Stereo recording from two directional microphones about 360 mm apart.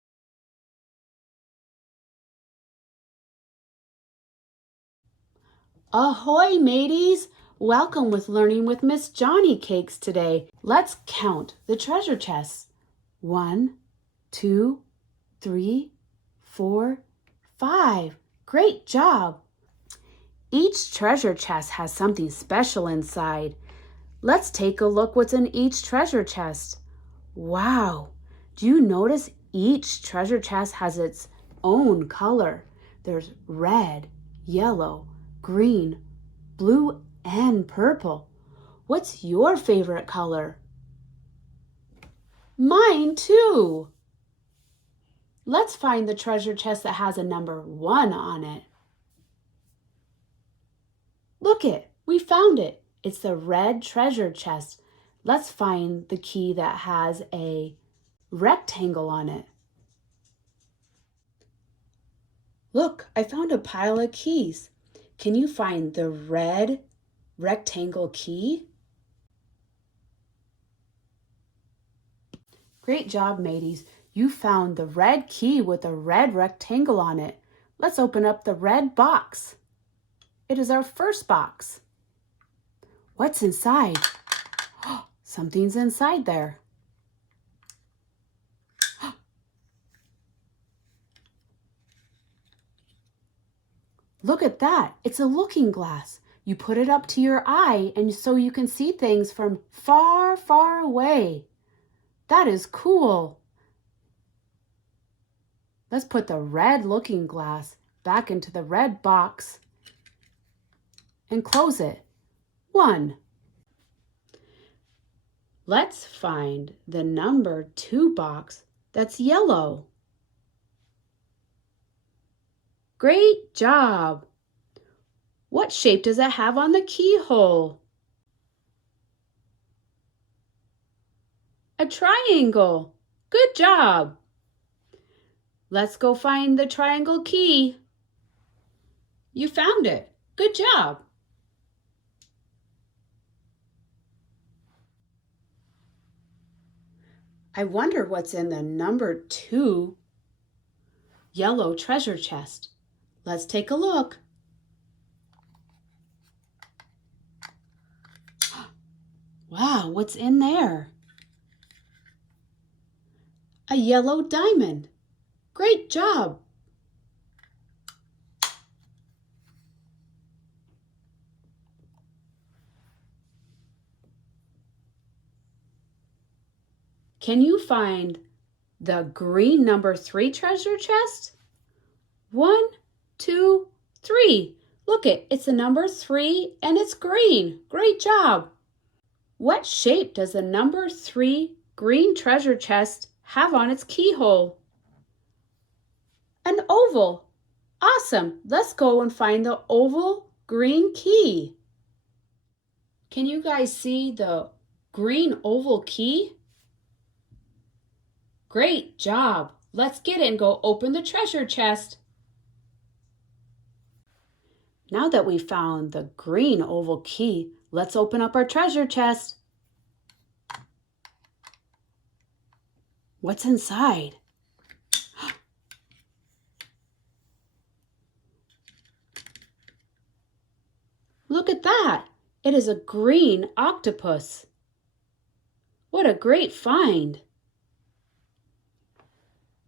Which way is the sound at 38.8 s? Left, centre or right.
Centre.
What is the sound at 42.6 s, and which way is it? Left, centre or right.
Speech, centre.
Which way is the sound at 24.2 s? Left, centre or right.
Centre.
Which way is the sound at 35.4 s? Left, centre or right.
Right.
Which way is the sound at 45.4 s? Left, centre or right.
Centre.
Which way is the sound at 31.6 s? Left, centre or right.
Centre.